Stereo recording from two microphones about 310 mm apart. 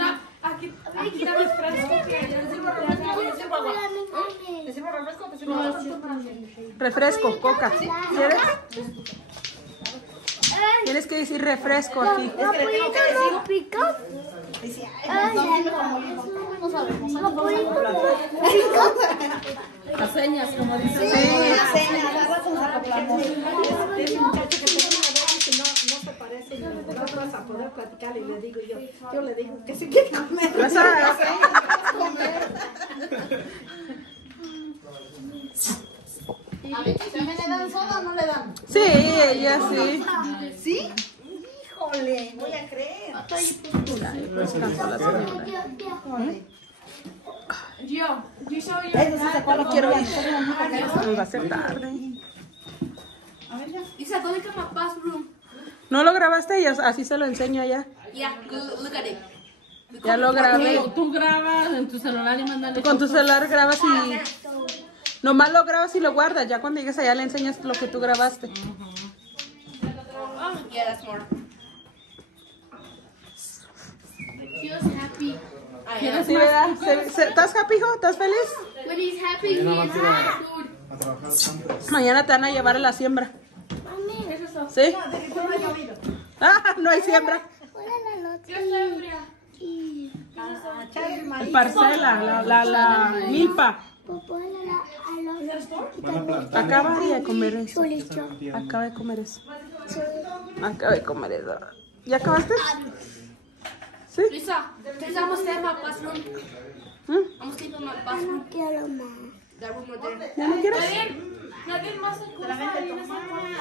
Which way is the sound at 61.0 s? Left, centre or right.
Left.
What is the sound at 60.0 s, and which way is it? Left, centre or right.
A woman's voice, centre.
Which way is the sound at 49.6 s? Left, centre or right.
Centre.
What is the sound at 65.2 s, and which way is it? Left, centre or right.
A woman's voice, centre.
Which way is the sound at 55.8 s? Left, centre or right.
Centre.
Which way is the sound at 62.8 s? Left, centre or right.
Centre.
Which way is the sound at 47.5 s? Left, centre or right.
Centre.